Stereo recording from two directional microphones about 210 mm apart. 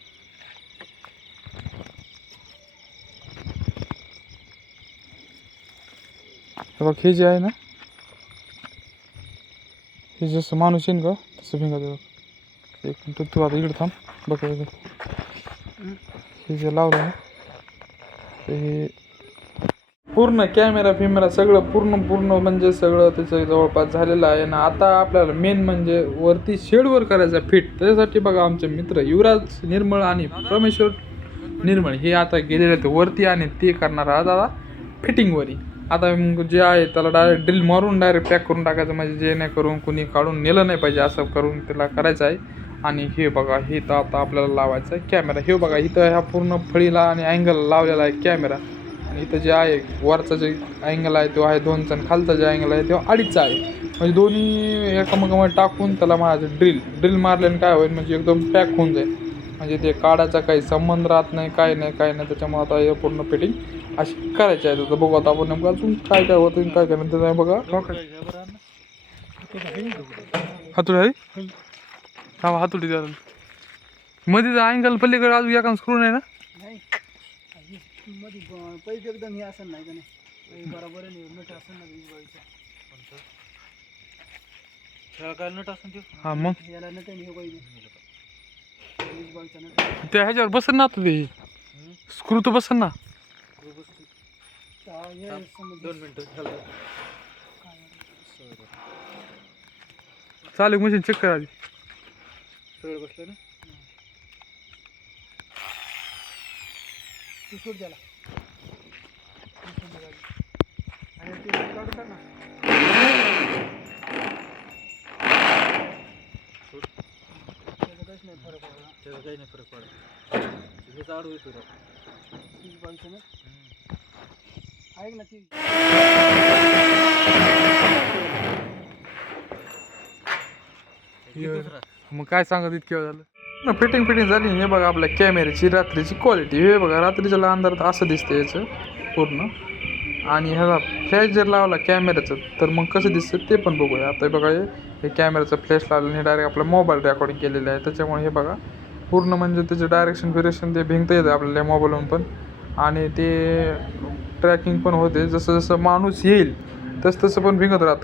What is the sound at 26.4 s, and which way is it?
Speech, centre (ahead or behind).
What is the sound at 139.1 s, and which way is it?
Frog, centre (ahead or behind).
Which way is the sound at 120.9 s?
30° right (ahead or behind).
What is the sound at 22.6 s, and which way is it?
Speech, 20° right (ahead or behind).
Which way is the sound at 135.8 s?
Centre (ahead or behind).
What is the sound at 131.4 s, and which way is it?
Speech, 10° right (ahead or behind).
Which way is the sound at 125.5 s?
15° right (ahead or behind).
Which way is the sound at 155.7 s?
Centre (ahead or behind).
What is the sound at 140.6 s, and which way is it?
Speech, centre (ahead or behind).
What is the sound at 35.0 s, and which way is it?
A man's voice, 5° left (ahead or behind).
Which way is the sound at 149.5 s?
15° right (ahead or behind).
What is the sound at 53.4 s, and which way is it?
Speech, 20° left (ahead or behind).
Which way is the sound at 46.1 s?
5° right (ahead or behind).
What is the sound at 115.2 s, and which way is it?
Jackhammer, 20° right (ahead or behind).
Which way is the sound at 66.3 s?
15° left (ahead or behind).